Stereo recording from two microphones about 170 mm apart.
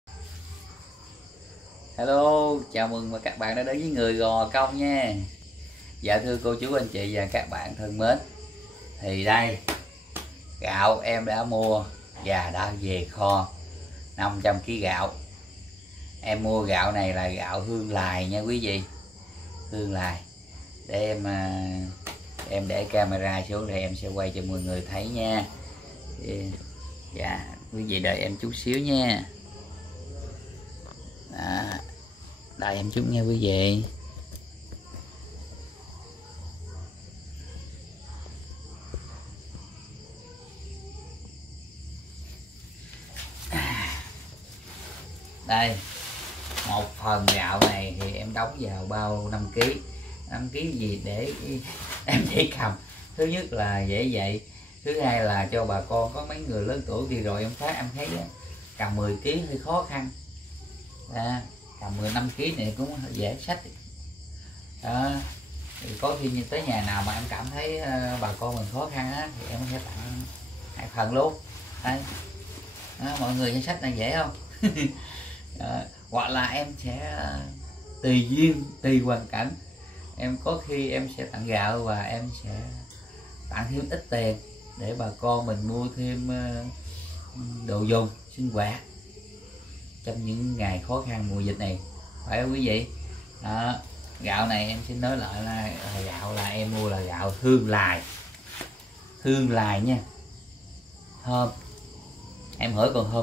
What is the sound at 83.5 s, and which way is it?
Speech, 10° left (ahead or behind).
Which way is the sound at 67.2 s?
5° left (ahead or behind).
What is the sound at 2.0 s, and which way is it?
Speech, 5° left (ahead or behind).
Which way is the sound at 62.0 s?
10° left (ahead or behind).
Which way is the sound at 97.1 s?
10° left (ahead or behind).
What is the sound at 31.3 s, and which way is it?
Frog, 20° left (ahead or behind).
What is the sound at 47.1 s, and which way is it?
Speech, 10° left (ahead or behind).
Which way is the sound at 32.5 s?
25° left (ahead or behind).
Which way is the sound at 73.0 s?
5° left (ahead or behind).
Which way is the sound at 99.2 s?
5° left (ahead or behind).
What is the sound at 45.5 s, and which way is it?
Speech, 5° left (ahead or behind).